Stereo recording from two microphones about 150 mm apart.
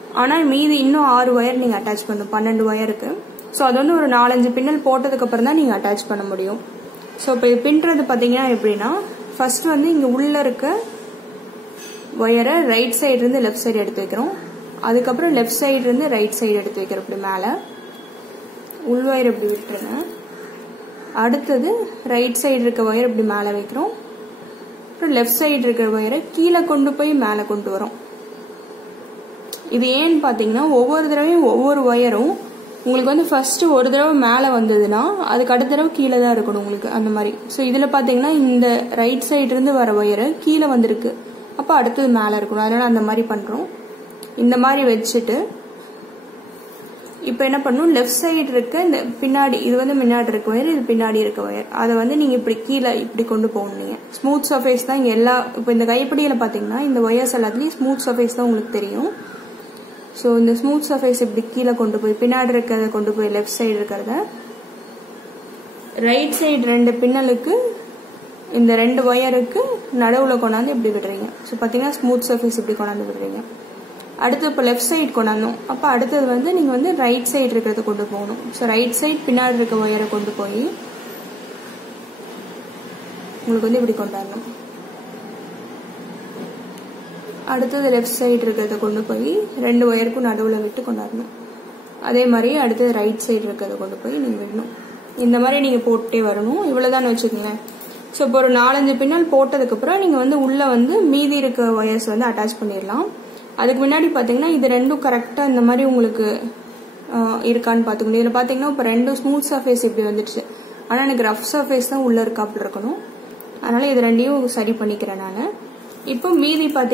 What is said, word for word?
ஆனால் மீதி இன்னும் ஆறு ஒயர் நீங்கள் அட்டாச் பண்ணணும், பன்னெண்டு ஒயருக்கு. ஸோ அது வந்து ஒரு நாலஞ்சு பின்னல் போட்டதுக்கப்புறம் தான் நீங்கள் அட்டாச் பண்ண முடியும். ஸோ இப்போ பின்னுறது பார்த்தீங்கன்னா எப்படின்னா, ஃபர்ஸ்ட் வந்து இங்கே உள்ள இருக்க ஒயரை ரைட் சைட்லேருந்து லெஃப்ட் சைடு எடுத்து வைக்கிறோம். அதுக்கப்புறம் லெஃப்ட் சைட்லேருந்து ரைட் சைடு எடுத்து வைக்கிறோம். இப்படி மேலே உள் ஒயர் இப்படி விட்டுருங்க. அடுத்தது ரைட் சைடு இருக்க ஒயர் இப்படி மேலே வைக்கிறோம். அப்புறம் லெஃப்ட் சைடு இருக்கிற ஒயரை கீழே கொண்டு போய் மேலே கொண்டு வரோம். இது ஏன்னு பார்த்தீங்கன்னா, ஒவ்வொரு தடவையும் ஒவ்வொரு ஒயரும் உங்களுக்கு வந்து ஃபர்ஸ்ட் ஒரு தடவை மேலே வந்ததுன்னா அதுக்கு அடுத்த தடவை கீழே தான் இருக்கணும் உங்களுக்கு, அந்த மாதிரி. ஸோ இதில் பார்த்தீங்கன்னா இந்த ரைட் சைட்லேருந்து வர ஒயரு கீழே வந்திருக்கு, அப்போ அடுத்தது மேலே இருக்கணும். அதனால அந்த மாதிரி பண்ணுறோம். இந்த மாதிரி வச்சுட்டு இப்போ என்ன பண்ணணும், லெஃப்ட் சைடு இருக்க இந்த பின்னாடி, இது வந்து முன்னாடி இருக்க ஒயர், இது பின்னாடி இருக்க ஒயர், அதை வந்து நீங்கள் இப்படி கீழே இப்படி கொண்டு போகணும். நீங்கள் ஸ்மூத் சர்ஃபேஸ் தான் இங்கே எல்லா, இப்போ இந்த கைப்பிடியில் பார்த்தீங்கன்னா இந்த ஒயர்ஸ் எல்லாத்துலேயும் ஸ்மூத் சர்ஃபேஸ் தான் உங்களுக்கு தெரியும். ஸோ இந்த ஸ்மூத் சர்ஃபேஸ் இப்படி கீழே கொண்டு போய் பின்னாடி இருக்கிறத கொண்டு போய் லெஃப்ட் சைடு இருக்கிறத, ரைட் சைடு ரெண்டு பின்னலுக்கு இந்த ரெண்டு ஒயருக்கு நடுவில் கொண்டாந்து இப்படி விடுறீங்க. ஸோ பார்த்தீங்கன்னா ஸ்மூத் சர்ஃபேஸ் இப்படி கொண்டாந்து விடுறீங்க. அடுத்து இப்போ லெஃப்ட் சைடு கொண்டாந்தோம், அப்போ அடுத்தது வந்து நீங்கள் வந்து ரைட் சைடு இருக்கிறத கொண்டு போகணும். ஸோ ரைட் சைடு பின்னாடி இருக்க ஒயரை கொண்டு போய் உங்களுக்கு வந்து இப்படி கொண்டாடணும். அடுத்தது லெஃப்ட் சைடு இருக்கிறத கொண்டு போய் ரெண்டு ஒயருக்கும் நடுவில் விட்டு கொண்டாடணும். அதே மாதிரி அடுத்தது ரைட் சைடு இருக்கிறத கொண்டு போய் நீங்கள் விடணும். இந்த மாதிரி நீங்கள் போட்டே வரணும். இவ்வளோதான் வச்சுக்கோங்களேன். ஸோ இப்போ ஒரு நாலஞ்சு பின்னல் போட்டதுக்கப்புறம் நீங்கள் வந்து உள்ளே வந்து மீதி இருக்க ஒயர்ஸ் வந்து அட்டாச் பண்ணிடலாம். அதுக்கு முன்னாடி பார்த்தீங்கன்னா இது ரெண்டும் கரெக்டாக இந்த மாதிரி உங்களுக்கு இருக்கான்னு பார்த்துக்கணும். இதில் பார்த்தீங்கன்னா இப்போ ரெண்டும் ஸ்மூத் சர்ஃபேஸ் இப்படி வந்துடுச்சு, ஆனால் எனக்கு ரஃப் சர்ஃபேஸ் தான் உள்ளே இருக்காப்புல இருக்கணும். அதனால இது ரெண்டையும் சரி பண்ணிக்கிறேன் நான். இப்போ மீதி பார்த்தீங்கன்னா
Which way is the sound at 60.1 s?
20° right (ahead or behind).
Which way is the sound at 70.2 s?
20° right (ahead or behind).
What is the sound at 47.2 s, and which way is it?
A woman's voice, 20° right (ahead or behind).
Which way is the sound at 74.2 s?
25° right (ahead or behind).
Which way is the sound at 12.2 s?
20° right (ahead or behind).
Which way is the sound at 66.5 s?
25° right (ahead or behind).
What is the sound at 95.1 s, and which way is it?
A woman's voice, 25° right (ahead or behind).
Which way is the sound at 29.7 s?
25° right (ahead or behind).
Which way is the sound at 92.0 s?
20° right (ahead or behind).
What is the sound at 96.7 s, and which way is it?
A woman's voice, 25° right (ahead or behind).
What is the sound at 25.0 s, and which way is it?
A woman's voice, 20° right (ahead or behind).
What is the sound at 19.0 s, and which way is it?
A woman's voice, 20° right (ahead or behind).